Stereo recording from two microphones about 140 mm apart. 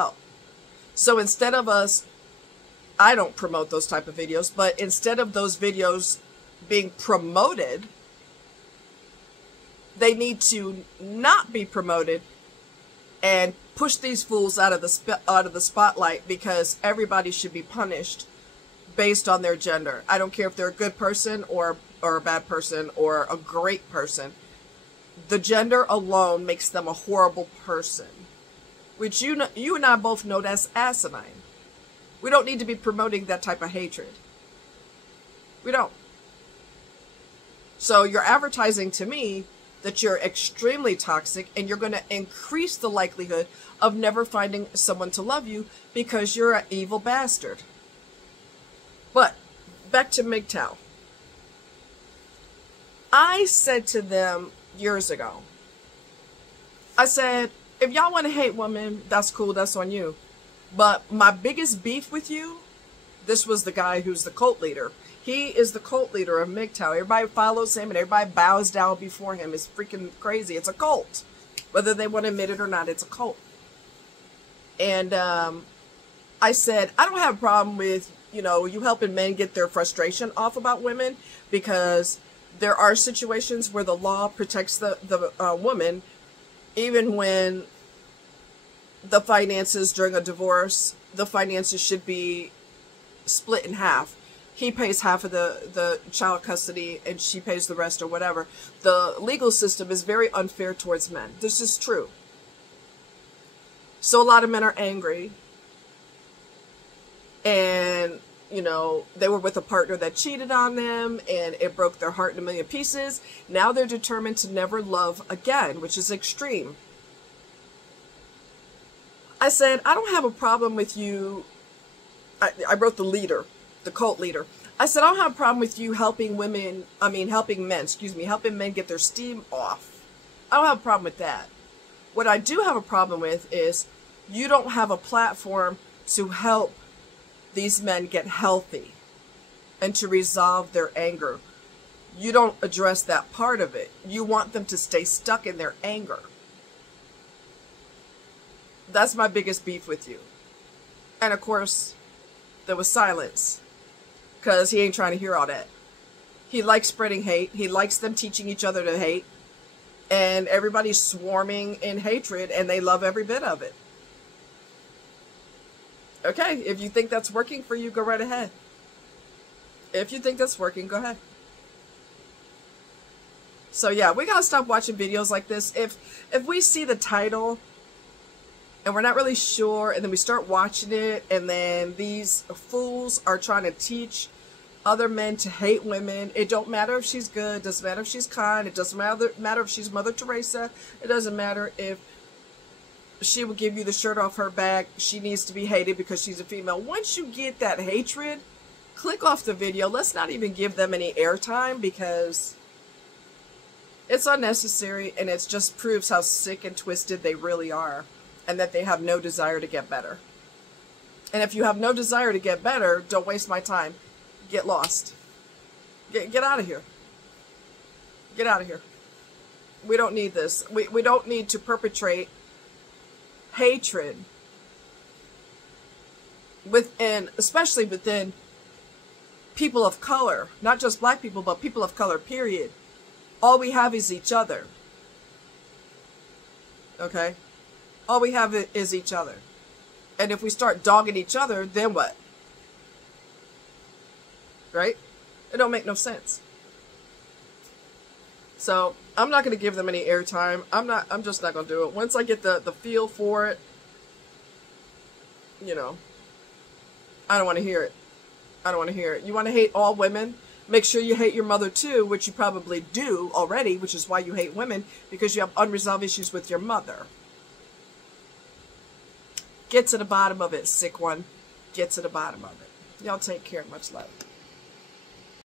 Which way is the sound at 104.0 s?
10° left (ahead or behind).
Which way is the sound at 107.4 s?
15° left (ahead or behind).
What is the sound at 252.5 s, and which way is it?
Speech, 10° left (ahead or behind).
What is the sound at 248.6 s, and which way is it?
Speech, 15° left (ahead or behind).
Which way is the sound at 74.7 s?
15° left (ahead or behind).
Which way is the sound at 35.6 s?
10° left (ahead or behind).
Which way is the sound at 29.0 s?
10° left (ahead or behind).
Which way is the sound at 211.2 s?
15° left (ahead or behind).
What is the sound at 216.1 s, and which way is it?
Speech, 15° left (ahead or behind).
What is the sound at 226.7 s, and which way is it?
Speech, 15° left (ahead or behind).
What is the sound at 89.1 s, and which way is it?
Speech, 15° left (ahead or behind).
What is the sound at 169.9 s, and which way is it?
Speech, 10° left (ahead or behind).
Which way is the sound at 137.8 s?
15° left (ahead or behind).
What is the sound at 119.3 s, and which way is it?
Speech, 15° left (ahead or behind).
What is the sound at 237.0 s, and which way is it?
Speech, 15° left (ahead or behind).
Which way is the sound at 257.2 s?
15° left (ahead or behind).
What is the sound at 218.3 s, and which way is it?
Speech, 15° left (ahead or behind).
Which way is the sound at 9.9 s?
10° left (ahead or behind).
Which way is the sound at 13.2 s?
10° left (ahead or behind).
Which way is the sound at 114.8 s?
15° left (ahead or behind).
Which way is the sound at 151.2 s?
10° left (ahead or behind).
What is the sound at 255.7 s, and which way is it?
Speech, 15° left (ahead or behind).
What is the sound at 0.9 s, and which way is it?
A man's voice, 10° left (ahead or behind).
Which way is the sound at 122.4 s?
15° left (ahead or behind).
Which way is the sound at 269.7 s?
15° left (ahead or behind).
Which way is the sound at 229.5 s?
15° left (ahead or behind).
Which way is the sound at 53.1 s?
10° left (ahead or behind).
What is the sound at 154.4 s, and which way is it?
Speech, 15° left (ahead or behind).